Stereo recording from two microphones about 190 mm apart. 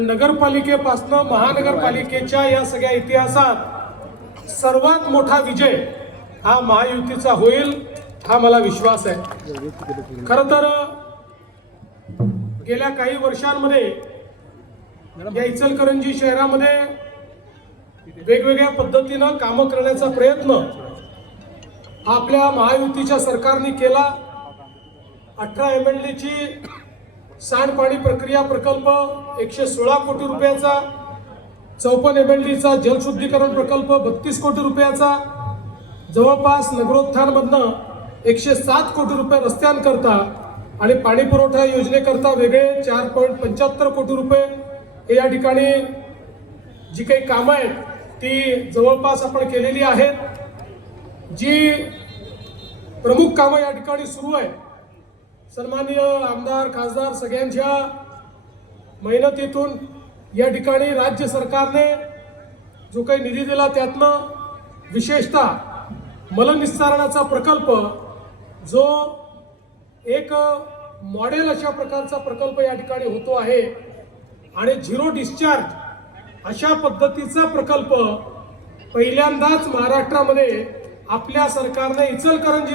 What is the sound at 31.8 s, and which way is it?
A man's voice, 65° left (ahead or behind).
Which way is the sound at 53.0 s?
65° left (ahead or behind).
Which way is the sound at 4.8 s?
65° left (ahead or behind).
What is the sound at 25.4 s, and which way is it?
A man's voice, 65° left (ahead or behind).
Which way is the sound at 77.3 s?
65° left (ahead or behind).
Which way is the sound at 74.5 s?
65° left (ahead or behind).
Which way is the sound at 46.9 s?
65° left (ahead or behind).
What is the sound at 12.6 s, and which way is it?
A man's voice, 65° left (ahead or behind).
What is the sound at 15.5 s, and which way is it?
A man's voice, 65° left (ahead or behind).